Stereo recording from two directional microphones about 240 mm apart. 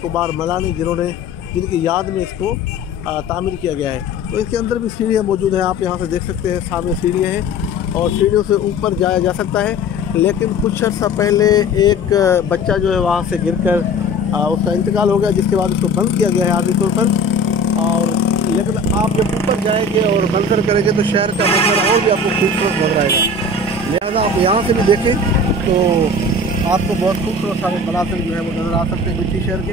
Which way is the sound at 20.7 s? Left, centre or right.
Right.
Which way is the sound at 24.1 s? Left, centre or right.
Right.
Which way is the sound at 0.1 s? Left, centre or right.
Centre.